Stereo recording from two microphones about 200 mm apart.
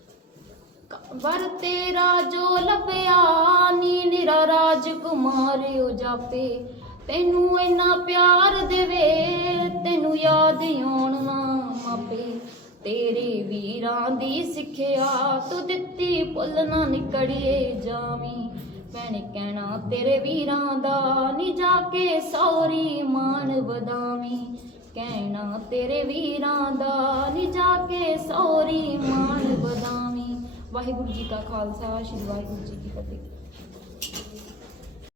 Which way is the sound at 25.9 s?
30° right (ahead or behind).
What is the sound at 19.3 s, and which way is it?
Female singing, 25° right (ahead or behind).